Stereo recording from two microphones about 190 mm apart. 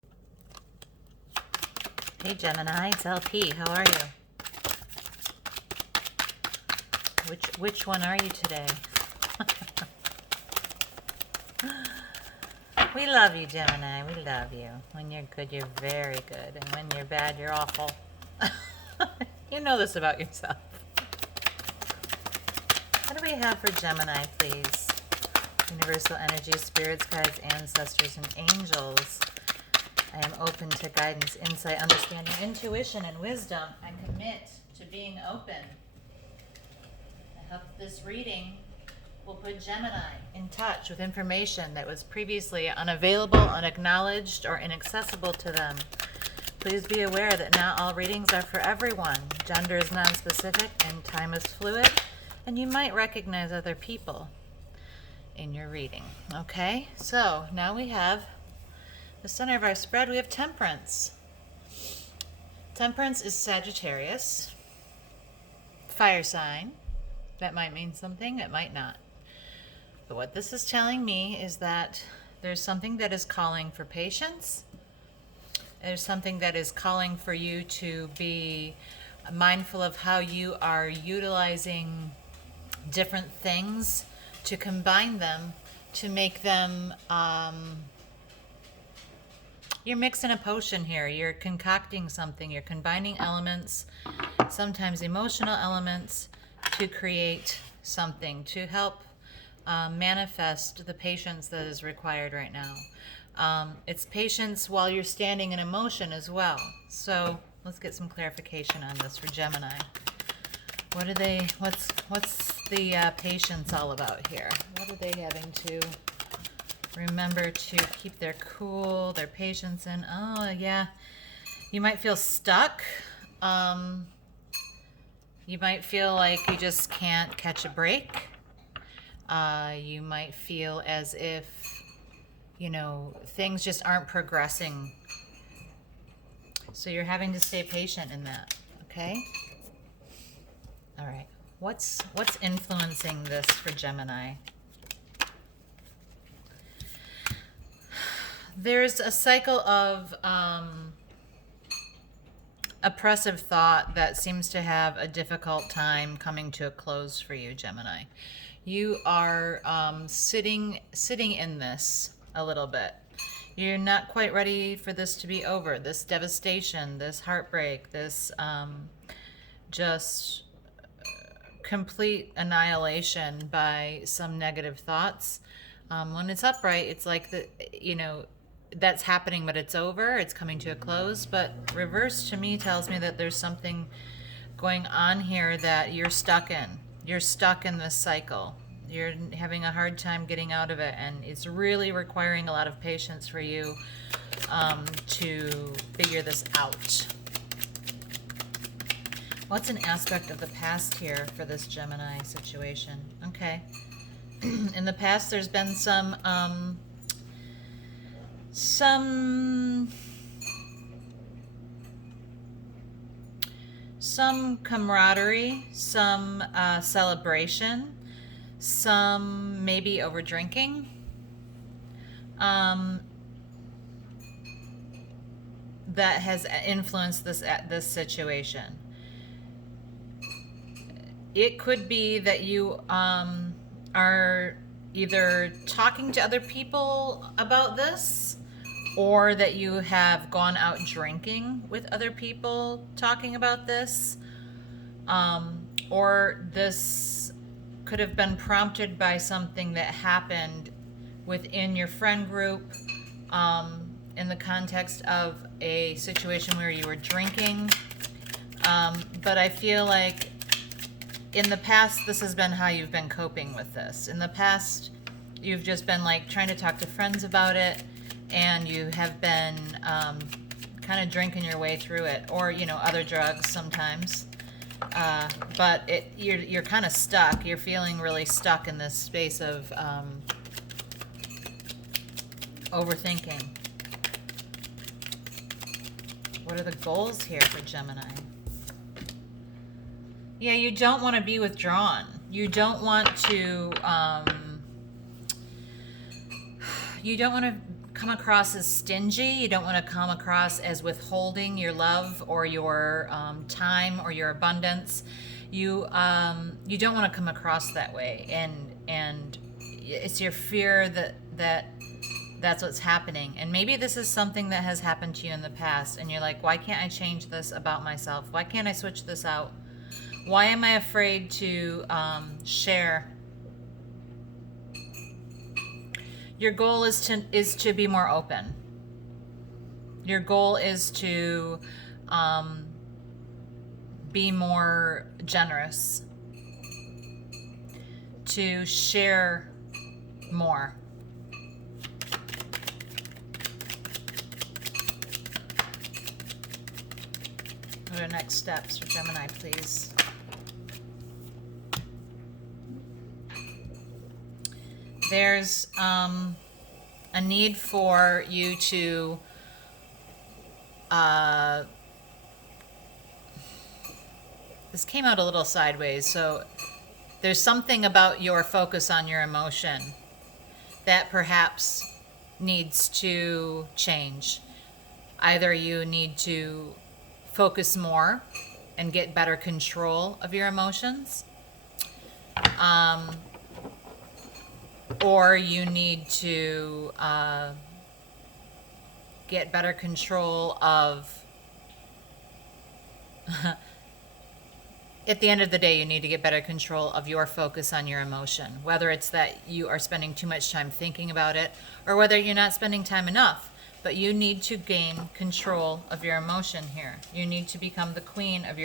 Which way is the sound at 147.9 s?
65° right (ahead or behind).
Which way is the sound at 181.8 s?
65° right (ahead or behind).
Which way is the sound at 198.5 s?
45° right (ahead or behind).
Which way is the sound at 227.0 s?
70° right (ahead or behind).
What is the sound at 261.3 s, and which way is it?
A woman's voice, 70° right (ahead or behind).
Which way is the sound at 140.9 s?
55° right (ahead or behind).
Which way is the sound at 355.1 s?
70° right (ahead or behind).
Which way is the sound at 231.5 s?
70° right (ahead or behind).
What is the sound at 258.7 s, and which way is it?
A woman's voice, 70° right (ahead or behind).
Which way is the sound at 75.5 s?
50° right (ahead or behind).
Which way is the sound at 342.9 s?
45° right (ahead or behind).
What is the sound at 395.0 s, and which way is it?
Speech, 65° right (ahead or behind).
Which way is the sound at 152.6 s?
60° right (ahead or behind).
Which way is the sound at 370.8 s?
65° right (ahead or behind).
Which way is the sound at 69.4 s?
45° right (ahead or behind).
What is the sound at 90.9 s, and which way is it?
A woman's voice, 60° right (ahead or behind).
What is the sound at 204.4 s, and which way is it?
A woman's voice, 70° right (ahead or behind).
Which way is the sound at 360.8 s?
65° right (ahead or behind).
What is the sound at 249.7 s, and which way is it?
A woman's voice, 70° right (ahead or behind).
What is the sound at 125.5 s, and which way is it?
Speech, 55° right (ahead or behind).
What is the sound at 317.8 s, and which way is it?
Speech, 70° right (ahead or behind).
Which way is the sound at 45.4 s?
15° right (ahead or behind).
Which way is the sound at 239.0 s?
70° right (ahead or behind).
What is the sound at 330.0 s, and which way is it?
Speech, 70° right (ahead or behind).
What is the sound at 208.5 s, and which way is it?
Speech, 70° right (ahead or behind).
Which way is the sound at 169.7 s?
70° right (ahead or behind).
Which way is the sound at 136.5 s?
60° right (ahead or behind).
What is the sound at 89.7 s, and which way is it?
A woman's voice, 50° right (ahead or behind).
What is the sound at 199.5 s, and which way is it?
Speech, 70° right (ahead or behind).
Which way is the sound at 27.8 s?
20° right (ahead or behind).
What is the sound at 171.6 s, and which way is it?
A woman's voice, 70° right (ahead or behind).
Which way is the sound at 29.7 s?
30° right (ahead or behind).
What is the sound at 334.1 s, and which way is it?
Speech, 70° right (ahead or behind).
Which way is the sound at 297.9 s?
65° right (ahead or behind).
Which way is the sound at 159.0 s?
50° right (ahead or behind).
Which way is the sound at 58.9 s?
45° right (ahead or behind).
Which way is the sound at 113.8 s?
55° right (ahead or behind).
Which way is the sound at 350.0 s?
45° right (ahead or behind).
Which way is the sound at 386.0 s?
65° right (ahead or behind).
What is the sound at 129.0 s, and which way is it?
Speech, 55° right (ahead or behind).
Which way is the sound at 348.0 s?
70° right (ahead or behind).